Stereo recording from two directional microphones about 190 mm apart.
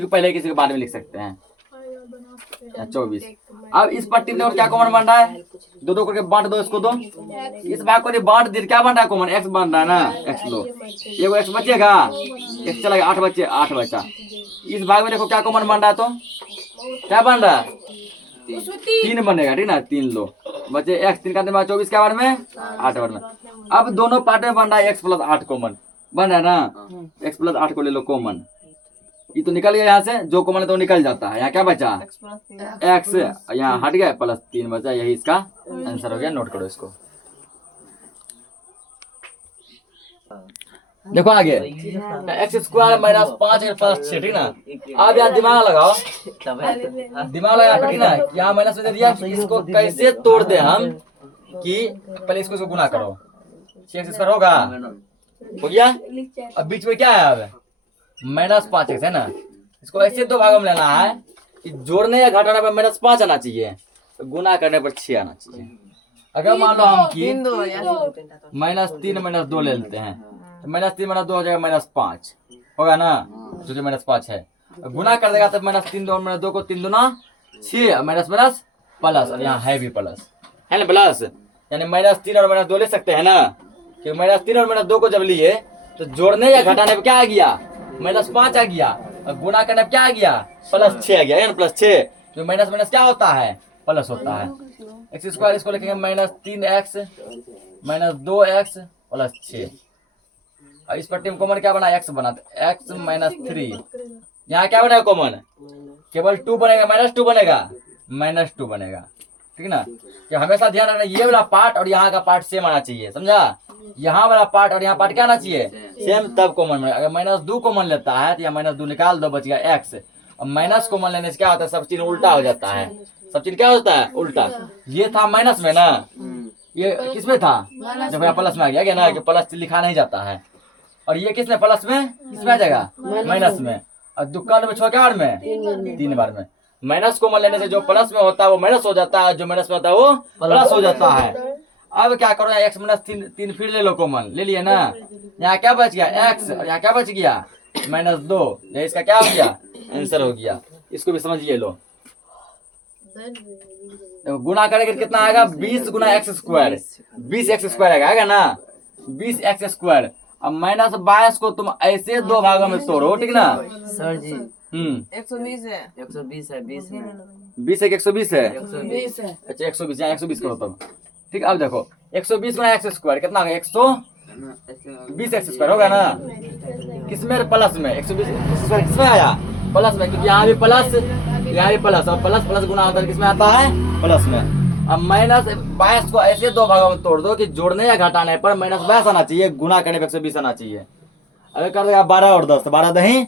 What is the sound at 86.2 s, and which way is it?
Speech, 30° right (ahead or behind).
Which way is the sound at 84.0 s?
25° right (ahead or behind).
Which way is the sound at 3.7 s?
Centre (ahead or behind).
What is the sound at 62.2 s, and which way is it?
Speech, 15° right (ahead or behind).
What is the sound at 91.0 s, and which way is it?
Speech, 30° right (ahead or behind).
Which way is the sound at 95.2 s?
25° right (ahead or behind).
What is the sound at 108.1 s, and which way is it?
Speech, 25° right (ahead or behind).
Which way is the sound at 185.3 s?
20° left (ahead or behind).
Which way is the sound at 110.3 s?
20° right (ahead or behind).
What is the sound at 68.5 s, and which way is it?
Speech, 25° right (ahead or behind).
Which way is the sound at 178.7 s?
20° left (ahead or behind).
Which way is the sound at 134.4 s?
25° right (ahead or behind).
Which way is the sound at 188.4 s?
30° left (ahead or behind).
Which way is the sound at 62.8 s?
35° right (ahead or behind).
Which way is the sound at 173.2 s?
10° left (ahead or behind).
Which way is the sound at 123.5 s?
30° right (ahead or behind).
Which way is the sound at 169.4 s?
Centre (ahead or behind).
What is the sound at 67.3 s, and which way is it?
Speech, 25° left (ahead or behind).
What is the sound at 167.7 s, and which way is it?
Speech, 15° right (ahead or behind).